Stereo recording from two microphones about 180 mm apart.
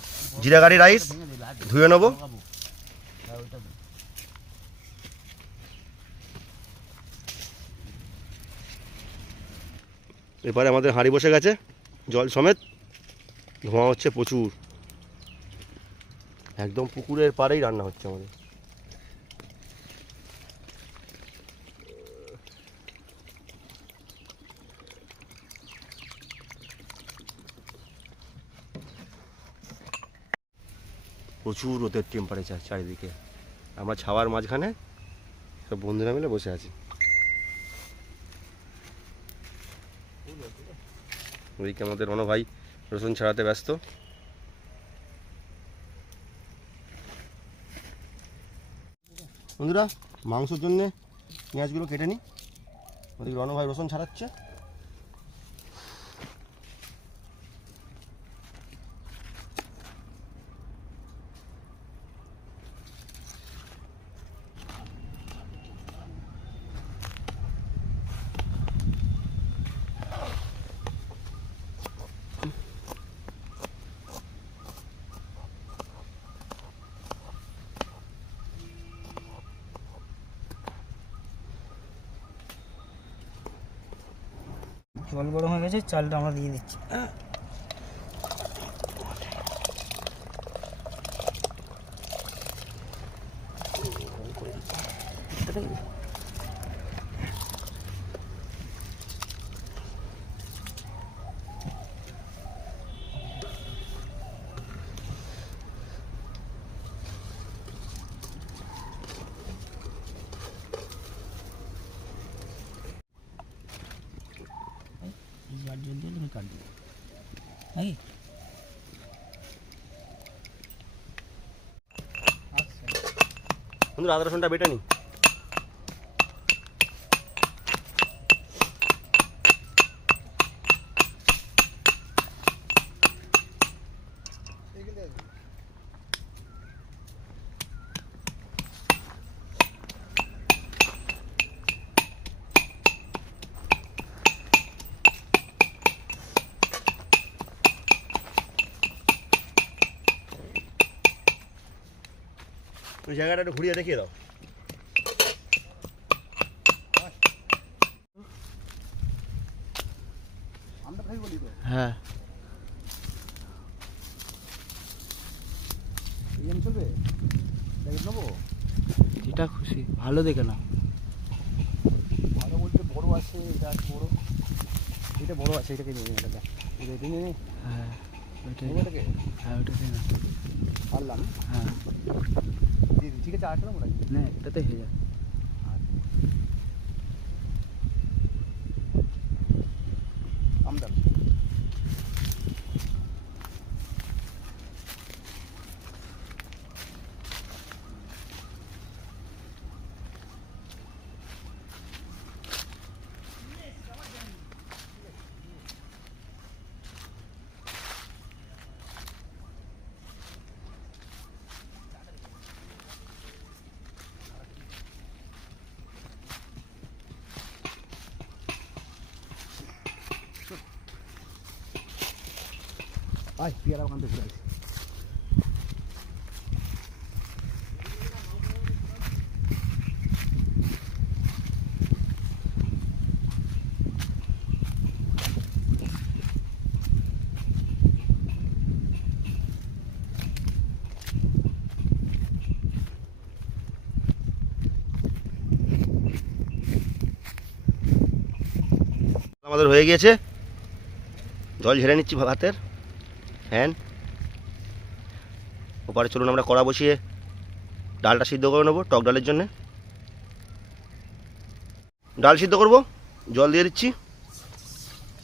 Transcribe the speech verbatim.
জিরাগাড়ি rice ধুয়ে নেবো। এবারে আমাদের হাঁড়ি বসে গেছে জল সমেত, ধোঁয়া হচ্ছে প্রচুর, একদম পুকুরের পাড়েই রান্না হচ্ছে আমাদের। প্রচুর রোদের টেম্পারেচার চারিদিকে, আমরা ছাওয়ার মাঝখানে সব বন্ধুরা মিলে বসে আছি। ওইদিকে আমাদের মনো ভাই রসুন ছাড়াতে ব্যস্ত। বন্ধুরা মাংসের জন্যে পেঁয়াজগুলো কেটে নিই, ওদিকে রনো ভাই রসুন ছাড়াচ্ছে। জল গরম হয়ে গেছে, চালটা আমরা দিয়ে দিচ্ছি। काट दिया नाকি বন্ধু আদা রসুনটা বেটে নি ওই জায়গাটা একটু ঘুরিয়ে দেখিয়ে দাও। হ্যাঁ যেটা খুশি ভালো দেখে না, ভালো বলতে বড় আছে, এটা বড়, এটা বড় আছে, এটাকে নিয়ে এটা এটা নিয়ে নে। হ্যাঁ ওটাকে, হ্যাঁ ওটাকে না পারলাম। হ্যাঁ ঠিক আছে, আটলাম ওরা না, এটাতে হয়ে যায়। আমদার ay piara okan থেকে আসি আমাদের হয়ে গিয়েছে, জল ঝেড়ে নিচ্ছি ভাতের ফ্যান। ওপারে চলুন আমরা কড়া বসিয়ে ডালটা সিদ্ধ করে নেবো টক ডালের জন্য। ডাল সিদ্ধ করব, জল দিয়ে দিচ্ছি।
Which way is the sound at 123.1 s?
Centre (ahead or behind).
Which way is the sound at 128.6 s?
5° left (ahead or behind).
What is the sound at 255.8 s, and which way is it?
Speech, 5° left (ahead or behind).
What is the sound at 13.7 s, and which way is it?
Speech, 5° right (ahead or behind).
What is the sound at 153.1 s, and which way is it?
A man's voice, 65° left (ahead or behind).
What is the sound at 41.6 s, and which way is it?
Speech, 5° right (ahead or behind).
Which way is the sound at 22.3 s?
40° right (ahead or behind).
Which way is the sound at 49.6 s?
25° left (ahead or behind).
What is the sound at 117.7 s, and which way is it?
Speech, 30° right (ahead or behind).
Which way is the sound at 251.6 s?
5° left (ahead or behind).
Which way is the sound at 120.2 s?
65° right (ahead or behind).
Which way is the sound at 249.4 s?
5° left (ahead or behind).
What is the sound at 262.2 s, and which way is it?
Speech, centre (ahead or behind).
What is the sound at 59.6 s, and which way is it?
Walk, 60° left (ahead or behind).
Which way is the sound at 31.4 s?
Centre (ahead or behind).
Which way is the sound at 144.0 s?
Centre (ahead or behind).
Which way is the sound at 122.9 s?
20° right (ahead or behind).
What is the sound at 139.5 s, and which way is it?
Clink, 5° left (ahead or behind).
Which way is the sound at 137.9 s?
10° left (ahead or behind).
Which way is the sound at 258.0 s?
Centre (ahead or behind).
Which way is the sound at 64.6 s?
Centre (ahead or behind).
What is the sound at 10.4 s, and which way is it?
Speech, 5° right (ahead or behind).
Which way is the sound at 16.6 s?
10° right (ahead or behind).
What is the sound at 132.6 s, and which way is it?
Music, 10° left (ahead or behind).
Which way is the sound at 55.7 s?
Centre (ahead or behind).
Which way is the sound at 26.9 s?
5° left (ahead or behind).